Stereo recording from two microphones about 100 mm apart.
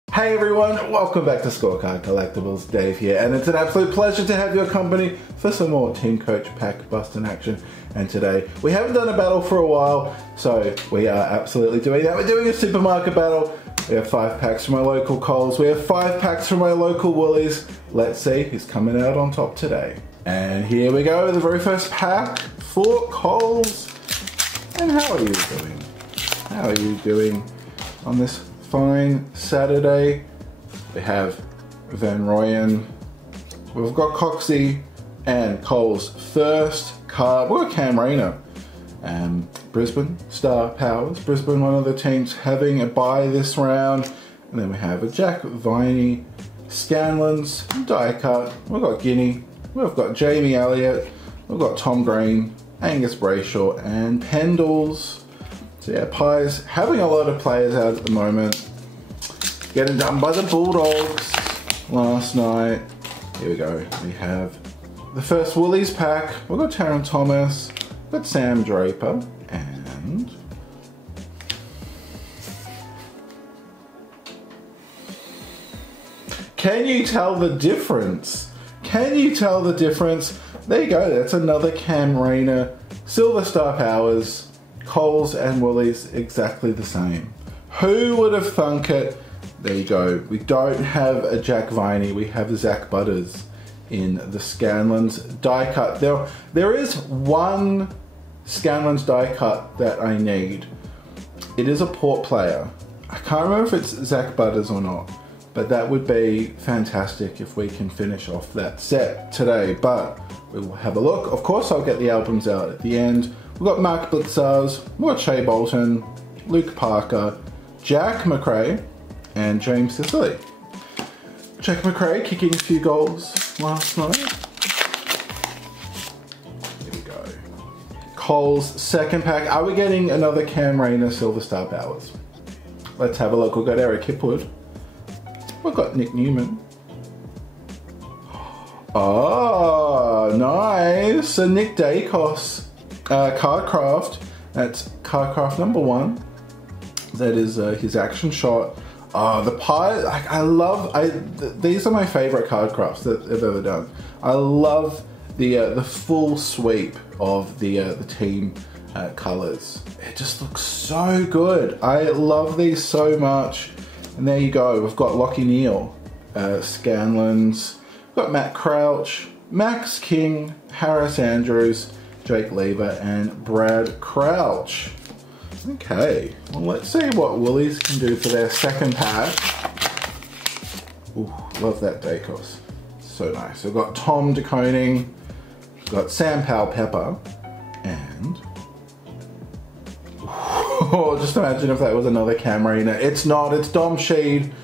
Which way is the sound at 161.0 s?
60° right (ahead or behind).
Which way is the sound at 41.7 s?
10° right (ahead or behind).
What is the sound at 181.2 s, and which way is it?
Speech, 5° right (ahead or behind).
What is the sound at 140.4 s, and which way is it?
Speech, 10° right (ahead or behind).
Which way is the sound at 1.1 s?
45° right (ahead or behind).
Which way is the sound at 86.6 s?
45° right (ahead or behind).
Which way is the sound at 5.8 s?
30° right (ahead or behind).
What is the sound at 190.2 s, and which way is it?
Speech, 15° right (ahead or behind).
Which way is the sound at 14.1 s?
40° right (ahead or behind).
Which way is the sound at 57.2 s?
15° right (ahead or behind).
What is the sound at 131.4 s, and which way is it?
Speech, 10° right (ahead or behind).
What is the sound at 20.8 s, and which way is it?
Speech, 15° right (ahead or behind).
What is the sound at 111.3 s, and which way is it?
Speech, 25° right (ahead or behind).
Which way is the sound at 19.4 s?
40° right (ahead or behind).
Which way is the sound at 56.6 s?
5° right (ahead or behind).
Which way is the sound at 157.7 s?
55° right (ahead or behind).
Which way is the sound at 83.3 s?
20° right (ahead or behind).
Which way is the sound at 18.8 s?
60° right (ahead or behind).